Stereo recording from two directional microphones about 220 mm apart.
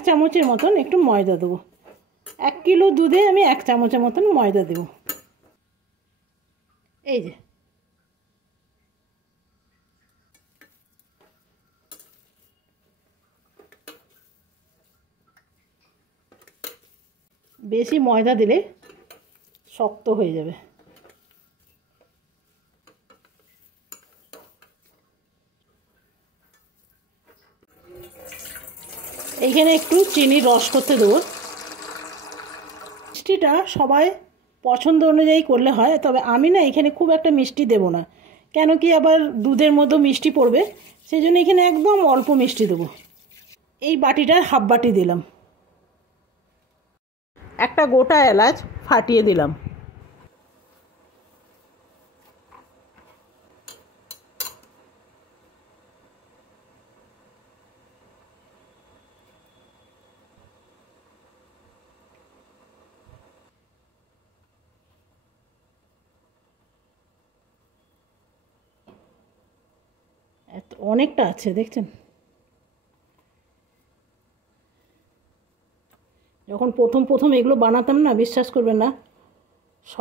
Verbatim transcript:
চামচের মতন একটু ময়দা দেবো। এক কিলো দুধে আমি এক চামচের মতন ময়দা দেব। এই যে বেশি ময়দা দিলে শক্ত হয়ে যাবে। এইখানে একটু চিনি রস করতে দেবো। মিষ্টিটা সবাই পছন্দ অনুযায়ী করলে হয়, তবে আমি না এখানে খুব একটা মিষ্টি দেব না, কেন কি আবার দুধের মতো মিষ্টি পড়বে, সেই জন্য এখানে একদম অল্প মিষ্টি দেবো। এই বাটিটার হাফ বাটি দিলাম। একটা গোটা এলাচ ফাটিয়ে দিলাম। অনেকটা আছে দেখছেন। যখন প্রথম প্রথম এগুলো বানাতাম না, বিশ্বাস করবেন না,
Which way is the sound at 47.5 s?
10° left (ahead or behind).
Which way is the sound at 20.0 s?
35° right (ahead or behind).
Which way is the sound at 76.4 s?
40° right (ahead or behind).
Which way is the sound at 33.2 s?
45° right (ahead or behind).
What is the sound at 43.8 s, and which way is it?
Speech, 35° right (ahead or behind).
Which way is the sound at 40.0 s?
30° right (ahead or behind).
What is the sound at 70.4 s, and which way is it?
A woman's voice, 30° right (ahead or behind).